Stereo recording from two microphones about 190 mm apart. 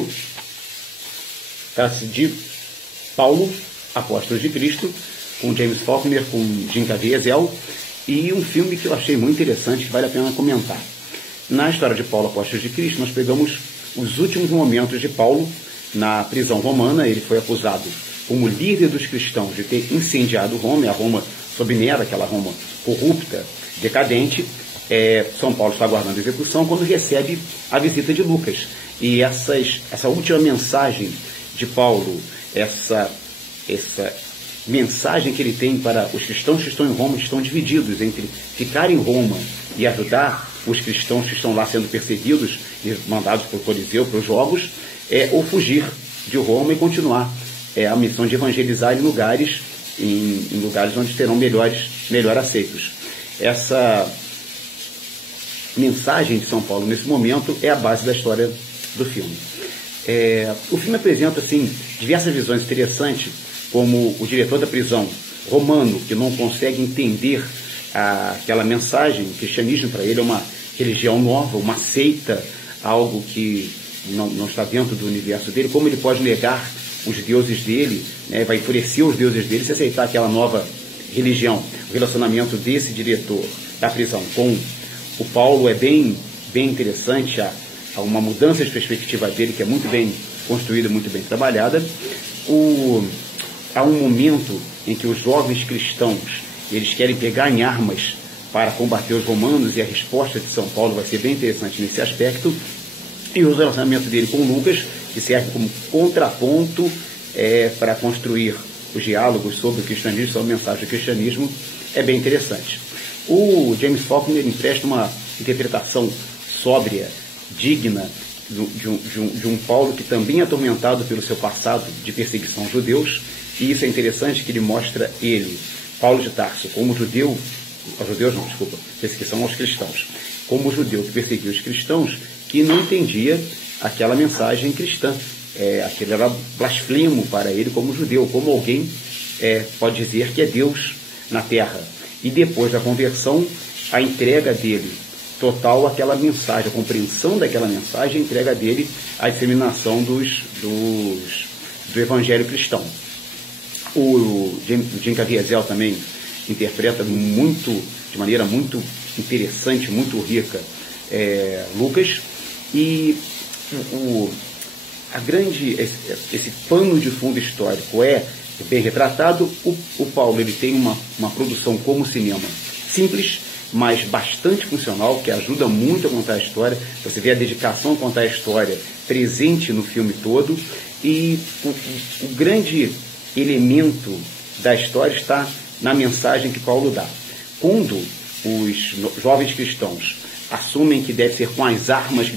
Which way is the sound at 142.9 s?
10° left (ahead or behind).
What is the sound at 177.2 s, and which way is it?
Speech, 5° left (ahead or behind).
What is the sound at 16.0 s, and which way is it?
Speech, 5° left (ahead or behind).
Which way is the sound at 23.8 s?
Centre (ahead or behind).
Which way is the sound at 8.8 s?
5° left (ahead or behind).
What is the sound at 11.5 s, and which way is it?
Speech, centre (ahead or behind).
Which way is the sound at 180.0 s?
5° left (ahead or behind).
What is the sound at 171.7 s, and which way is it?
Speech, 10° left (ahead or behind).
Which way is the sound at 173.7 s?
Centre (ahead or behind).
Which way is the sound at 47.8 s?
5° left (ahead or behind).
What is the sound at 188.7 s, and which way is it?
Speech, centre (ahead or behind).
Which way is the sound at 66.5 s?
Centre (ahead or behind).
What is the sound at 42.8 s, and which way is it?
Speech, centre (ahead or behind).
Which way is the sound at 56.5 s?
5° left (ahead or behind).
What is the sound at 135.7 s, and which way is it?
Speech, centre (ahead or behind).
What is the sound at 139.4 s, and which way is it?
Speech, centre (ahead or behind).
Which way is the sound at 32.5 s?
5° left (ahead or behind).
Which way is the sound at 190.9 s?
Centre (ahead or behind).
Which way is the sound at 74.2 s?
Centre (ahead or behind).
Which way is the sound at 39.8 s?
Centre (ahead or behind).